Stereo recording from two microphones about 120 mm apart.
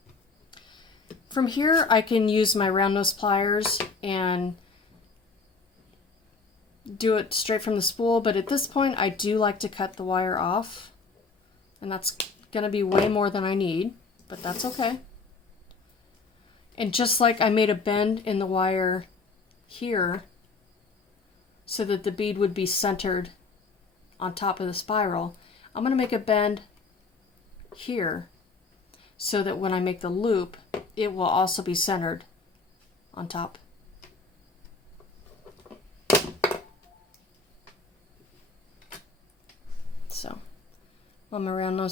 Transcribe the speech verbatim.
From here, I can use my round nose pliers and do it straight from the spool, but at this point I do like to cut the wire off, and that's going to be way more than I need, but that's okay. And just like I made a bend in the wire here so that the bead would be centered on top of the spiral, I'm going to make a bend here so that when I make the loop, it will also be centered on top. So, on my round nose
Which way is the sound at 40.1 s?
55° left (ahead or behind).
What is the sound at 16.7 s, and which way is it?
Speech, 50° left (ahead or behind).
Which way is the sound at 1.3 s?
35° left (ahead or behind).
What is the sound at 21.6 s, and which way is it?
Speech, 50° left (ahead or behind).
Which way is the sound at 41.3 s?
55° left (ahead or behind).